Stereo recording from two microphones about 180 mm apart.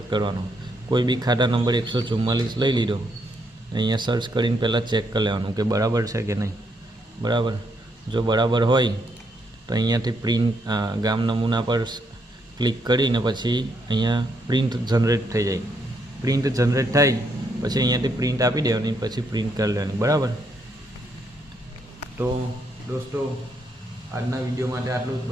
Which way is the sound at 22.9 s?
15° right (ahead or behind).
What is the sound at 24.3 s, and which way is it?
Speech, 15° right (ahead or behind).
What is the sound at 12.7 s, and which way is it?
Speech, 25° right (ahead or behind).